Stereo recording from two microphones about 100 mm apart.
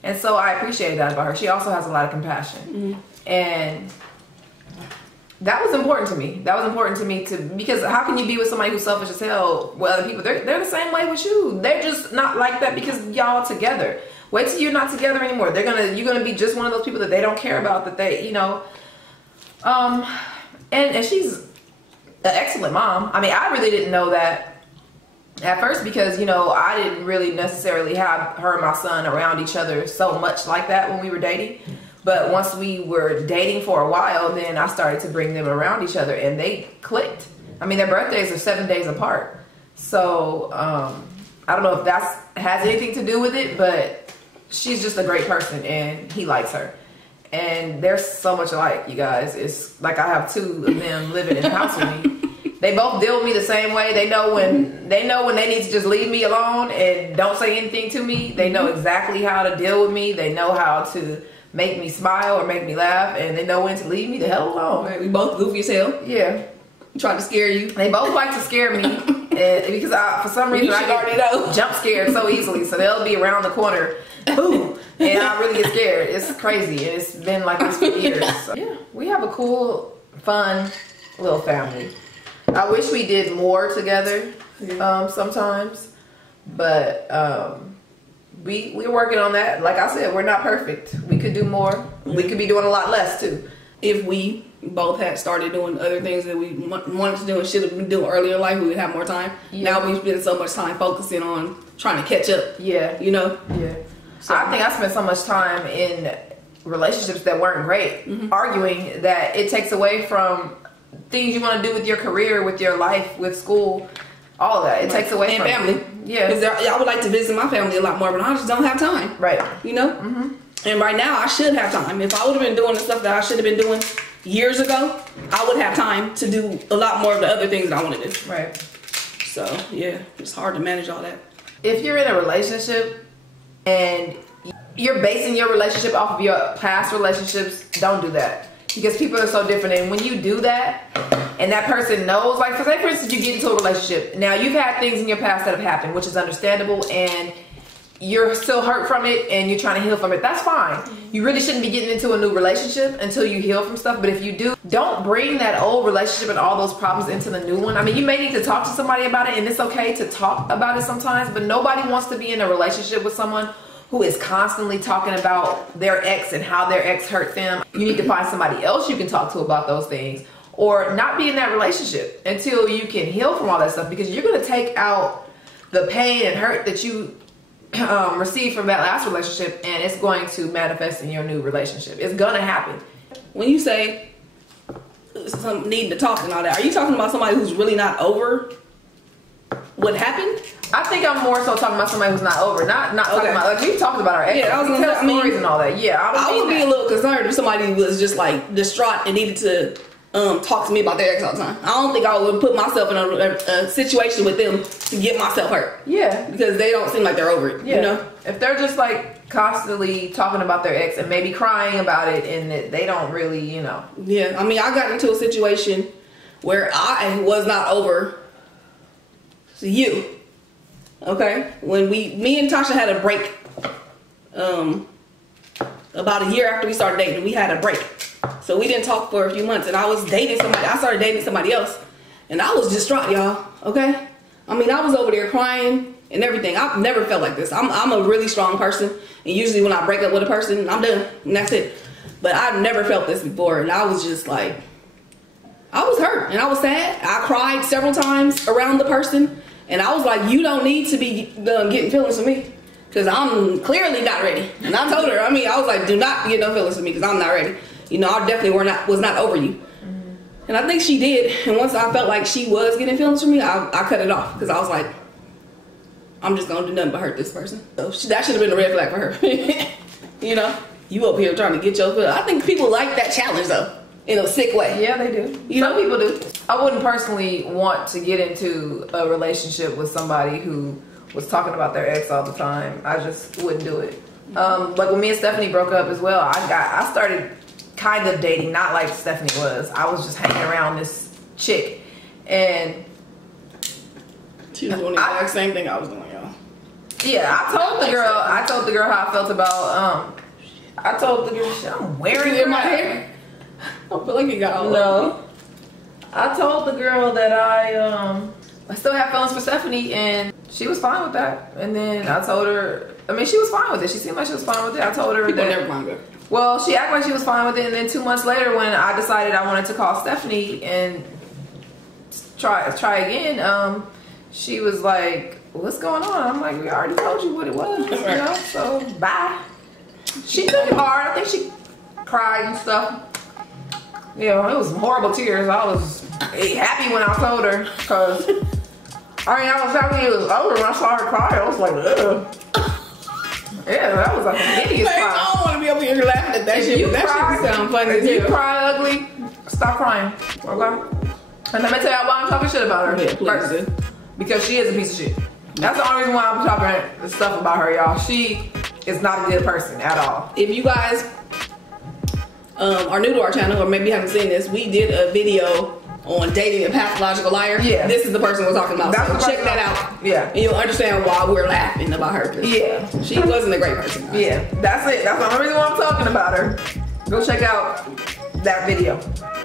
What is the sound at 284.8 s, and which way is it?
A man's voice, 15° left (ahead or behind).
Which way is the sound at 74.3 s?
5° right (ahead or behind).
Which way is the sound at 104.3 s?
15° left (ahead or behind).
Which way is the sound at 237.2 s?
5° right (ahead or behind).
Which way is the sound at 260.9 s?
5° right (ahead or behind).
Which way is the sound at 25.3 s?
15° left (ahead or behind).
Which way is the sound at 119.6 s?
5° right (ahead or behind).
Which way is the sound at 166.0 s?
15° left (ahead or behind).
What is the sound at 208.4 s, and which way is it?
Speech, 10° left (ahead or behind).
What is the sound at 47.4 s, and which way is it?
Speech, 15° left (ahead or behind).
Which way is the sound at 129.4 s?
5° right (ahead or behind).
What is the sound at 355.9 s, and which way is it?
A man's voice, 15° left (ahead or behind).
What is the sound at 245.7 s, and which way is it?
Speech, 5° right (ahead or behind).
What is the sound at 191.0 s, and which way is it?
Speech, 10° left (ahead or behind).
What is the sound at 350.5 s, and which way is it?
Speech, 5° left (ahead or behind).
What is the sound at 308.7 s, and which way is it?
A woman's voice, 15° left (ahead or behind).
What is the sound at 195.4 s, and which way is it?
Speech, 10° left (ahead or behind).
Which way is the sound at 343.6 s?
10° left (ahead or behind).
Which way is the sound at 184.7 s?
10° right (ahead or behind).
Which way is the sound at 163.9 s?
15° left (ahead or behind).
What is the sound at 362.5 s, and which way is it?
Speech, centre (ahead or behind).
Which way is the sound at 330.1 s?
Centre (ahead or behind).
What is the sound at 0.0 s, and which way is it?
Speech, 15° left (ahead or behind).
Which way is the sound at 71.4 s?
15° left (ahead or behind).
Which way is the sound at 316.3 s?
15° left (ahead or behind).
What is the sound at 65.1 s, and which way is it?
A man's voice, centre (ahead or behind).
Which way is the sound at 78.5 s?
15° left (ahead or behind).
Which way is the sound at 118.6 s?
Centre (ahead or behind).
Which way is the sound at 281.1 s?
10° left (ahead or behind).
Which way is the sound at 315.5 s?
5° right (ahead or behind).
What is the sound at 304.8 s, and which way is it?
A man's voice, 5° left (ahead or behind).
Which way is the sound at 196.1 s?
Centre (ahead or behind).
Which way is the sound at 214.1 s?
5° right (ahead or behind).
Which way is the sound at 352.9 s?
Centre (ahead or behind).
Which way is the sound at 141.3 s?
15° left (ahead or behind).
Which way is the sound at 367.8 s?
5° right (ahead or behind).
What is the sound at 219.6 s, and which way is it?
Speech, 5° right (ahead or behind).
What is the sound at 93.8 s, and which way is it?
Speech, 5° right (ahead or behind).